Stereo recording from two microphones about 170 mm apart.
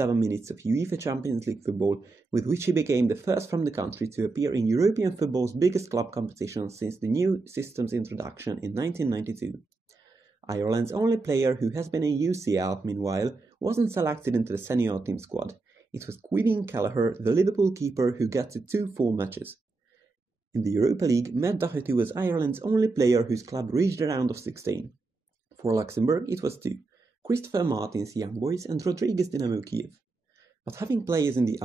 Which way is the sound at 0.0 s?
15° right (ahead or behind).